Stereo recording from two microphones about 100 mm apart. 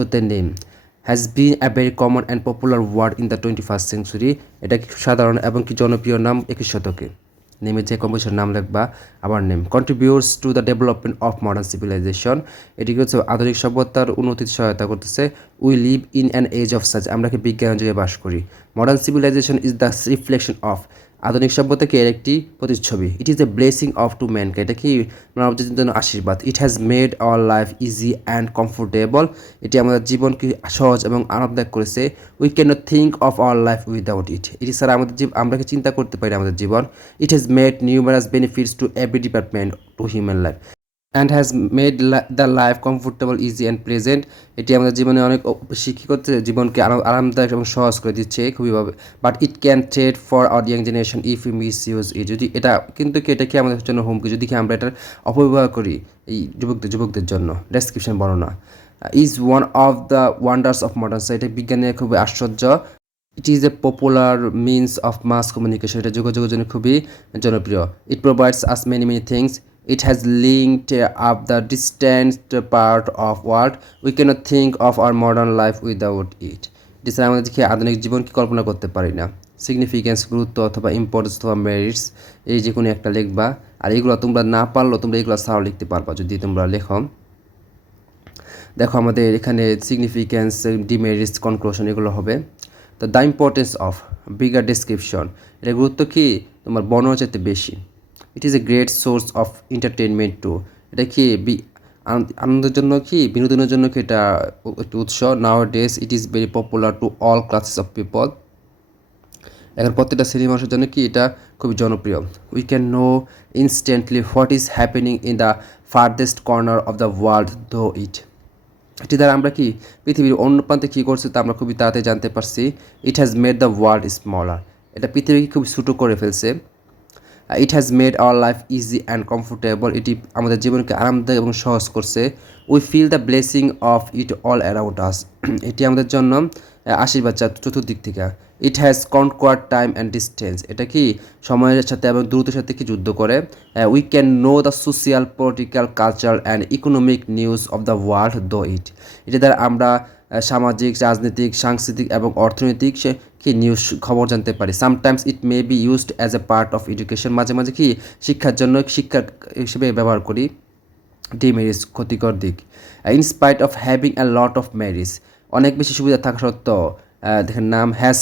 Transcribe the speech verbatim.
The name has been a very common and popular word in the twenty-first century. এটা কি সাধারণ এবং কি জনপ্রিয় নাম একুশ শতকে। নেমে যে কম্পোজিশন নাম লিখবা আবার name contributes to the development of modern civilization. এটি হচ্ছে আধুনিক সভ্যতার উন্নতিতে সহায়তা করতেছে। We live in an age of such, আমরা কি বিজ্ঞান যুগে বাস করি। Modern civilization is the reflection of, আধুনিক সভ্যতাকে এর একটি প্রতিচ্ছবি। It is a blessing of two mankind, এটা কি মানবজাতির জন্য আশীর্বাদ। It has made our life easy and comfortable, এটি আমাদের জীবনকে সহজ এবং আরামদায়ক করেছে। We can not think of our life without it, এটি ছাড়া আমাদের জীব আমরা কি চিন্তা করতে পারি আমাদের জীবন। It has made numerous benefits to every department two human life and has made the life comfortable easy and pleasant, এটি আমাদের জীবনে অনেক শিক্ষা করতে জীবনকে আরামদায়ক এবং সহজ করে দিচ্ছে খুবইভাবে। But it can trade for our young generation if you miss use it, যদি এটা কিন্তু কি এটা কি আমাদের জন্য হুমকি যদি কি আমরা এটার অপব্যবহার করি এই যুবকদের যুবকদের জন্য। ডেসক্রিপশন বর্ণনা is one of the wonders of modern science, এটা বিজ্ঞানের খুবই আশ্চর্য। It is a popular means of mass communication, এটা যোগাযোগের জন্য খুবই জনপ্রিয়। ইট provides us many many things. It has linked up the distant part of world. We cannot think of our modern life without it. এছাড়া আমাদের দেখে আধুনিক জীবন কি কল্পনা করতে পারি না। সিগনিফিকেন্স, গুরুত্ব অথবা ইম্পর্টেন্স অথবা মেরিটস, এই যে কোনো একটা লিখবা। আর এগুলো তোমরা না পারলেও তোমরা এগুলো ছাড়াও লিখতে পারবা যদি তোমরা লেখো। দেখো আমাদের এখানে সিগনিফিকেন্স, ডিমেরিটস, কনক্লুশন এগুলো হবে। তো the importance of bigger description, এটা গুরুত্ব কি তোমার বর্ণনা চাইতে বেশি। It is a great source of entertainment two, এটা কি আনন্দের জন্য কি বিনোদনের জন্য কি এটা একটি উৎস। নাও days it is very popular to all classes of people, এখন প্রত্যেকটা শ্রেণীর মানুষের জন্য কি এটা খুবই জনপ্রিয়। We can no instantly what is happening in the farthest corner of the world দো ইট, এটি দ্বারা আমরা কি পৃথিবীর অন্য প্রান্তে কী করছে তা আমরা খুবই তাড়াতাড়ি জানতে পারছি। It has made the world smaller, এটা পৃথিবীকে খুব ছোটো করে ফেলছে। It has made our life easy and comfortable, এটি আমাদের জীবনকে আরামদায়ক এবং সহজ করছে। We feel the blessing of it all around us, এটি আমাদের জন্য আশীর্বাদ চতুর্দিক থেকে। It has conquered time and distance, এটা কি সময়ের সাথে এবং দ্রুতের সাথে কি যুদ্ধ করে। We can know the social, political, cultural and economic news of the world দো ইট, এটা দ্বারা আমরা সামাজিক, রাজনৈতিক, সাংস্কৃতিক এবং অর্থনৈতিক কি নিউজ খবর জানতে পারি। Sometimes it may be used as a part of education, মাঝে মাঝে কি শিক্ষার জন্য শিক্ষা হিসেবে ব্যবহার করি। ডিমেরিটস, ক্ষতিকর দিক। In spite of having a lot of merits, অনেক বেশি সুবিধা থাকা সত্ত্বেও দেখেন নাম হ্যাজ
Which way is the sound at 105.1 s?
40° right (ahead or behind).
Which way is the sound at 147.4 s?
20° right (ahead or behind).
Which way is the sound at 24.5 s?
30° right (ahead or behind).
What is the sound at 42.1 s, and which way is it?
Speech, 35° right (ahead or behind).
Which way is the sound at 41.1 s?
45° right (ahead or behind).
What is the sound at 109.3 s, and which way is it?
Speech, 50° right (ahead or behind).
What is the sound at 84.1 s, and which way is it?
Speech, 30° right (ahead or behind).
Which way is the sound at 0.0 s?
25° right (ahead or behind).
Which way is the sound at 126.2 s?
30° right (ahead or behind).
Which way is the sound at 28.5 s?
20° right (ahead or behind).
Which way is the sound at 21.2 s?
25° right (ahead or behind).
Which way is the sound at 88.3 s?
25° right (ahead or behind).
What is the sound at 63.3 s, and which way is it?
Speech, 35° right (ahead or behind).